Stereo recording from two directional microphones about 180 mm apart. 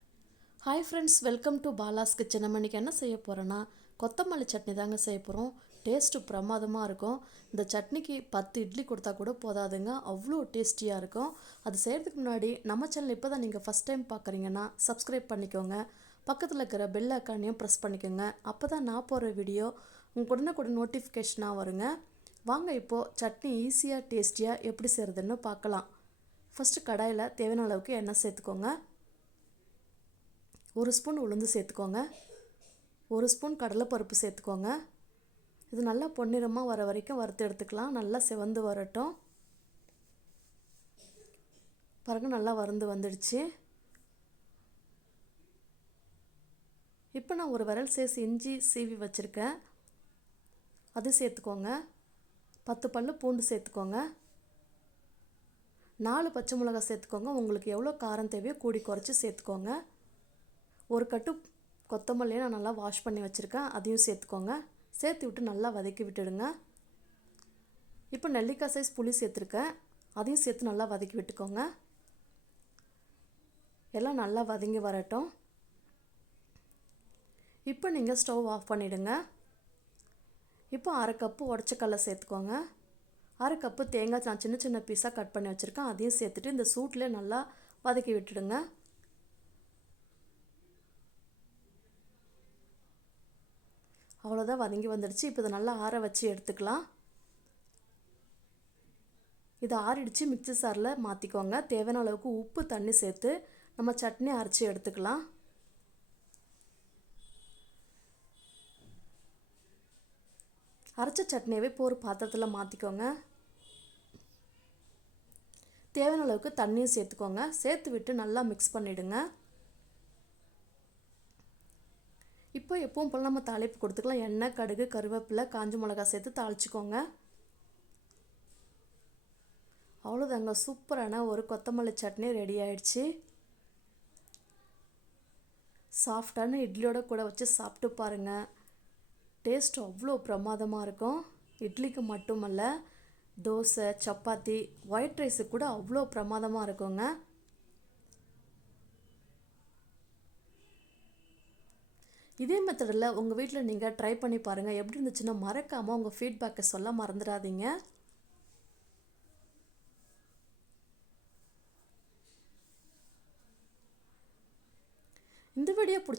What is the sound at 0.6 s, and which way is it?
A woman's voice, 25° right (ahead or behind).